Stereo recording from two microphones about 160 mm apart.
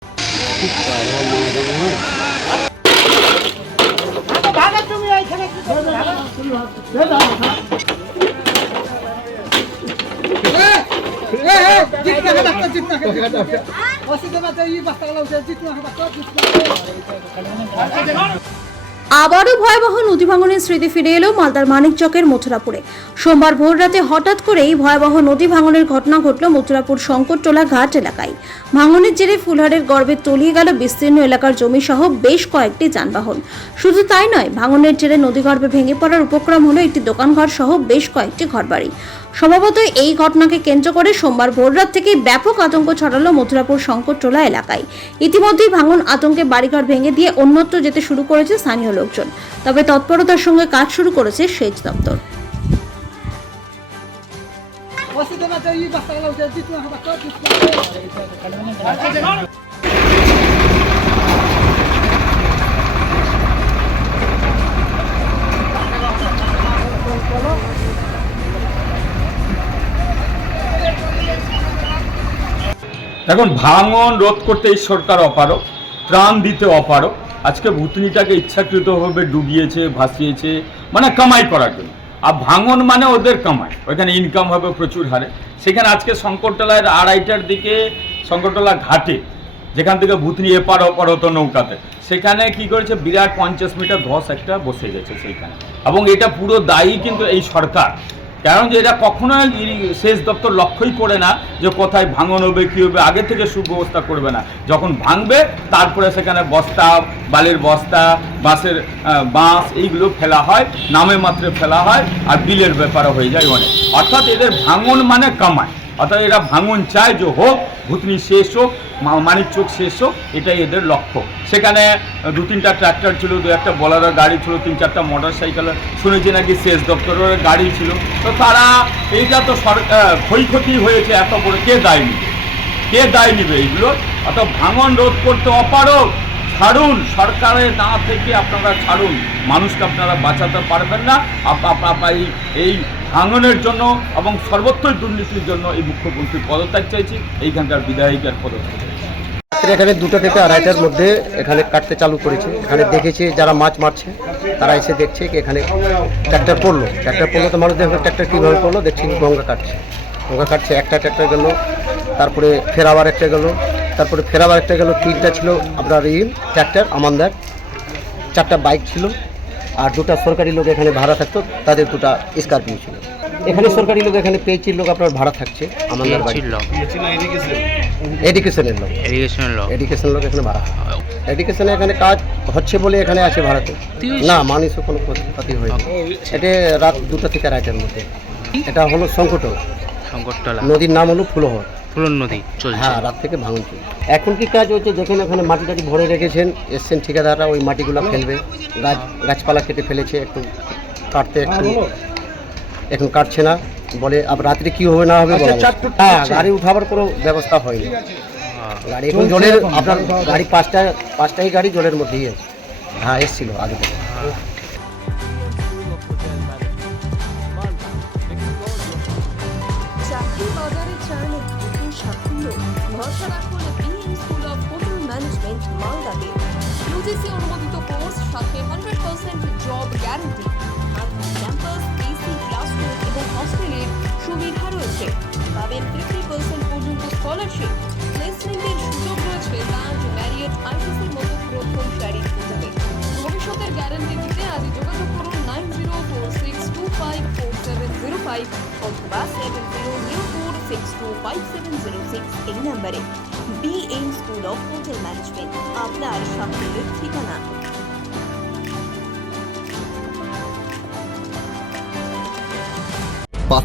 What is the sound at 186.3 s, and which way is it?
Speech, 5° left (ahead or behind).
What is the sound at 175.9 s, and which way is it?
Speech, 5° left (ahead or behind).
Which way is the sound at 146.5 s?
35° left (ahead or behind).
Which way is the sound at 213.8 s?
90° left.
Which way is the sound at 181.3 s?
5° left (ahead or behind).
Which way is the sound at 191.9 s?
Centre (ahead or behind).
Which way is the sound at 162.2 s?
10° left (ahead or behind).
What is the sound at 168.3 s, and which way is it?
Speech, 10° left (ahead or behind).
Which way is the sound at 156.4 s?
10° left (ahead or behind).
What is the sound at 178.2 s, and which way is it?
Speech, 5° left (ahead or behind).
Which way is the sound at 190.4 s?
5° left (ahead or behind).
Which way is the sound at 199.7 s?
10° left (ahead or behind).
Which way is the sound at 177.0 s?
90° left.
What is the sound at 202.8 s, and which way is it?
Speech, 5° left (ahead or behind).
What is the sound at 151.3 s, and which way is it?
A man's voice, 10° left (ahead or behind).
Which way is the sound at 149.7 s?
35° left (ahead or behind).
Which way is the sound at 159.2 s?
10° left (ahead or behind).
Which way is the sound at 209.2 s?
10° left (ahead or behind).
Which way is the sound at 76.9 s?
25° left (ahead or behind).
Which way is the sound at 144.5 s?
35° left (ahead or behind).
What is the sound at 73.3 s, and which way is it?
A man's voice, 25° left (ahead or behind).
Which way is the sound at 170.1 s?
15° left (ahead or behind).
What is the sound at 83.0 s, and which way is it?
A man's voice, 30° left (ahead or behind).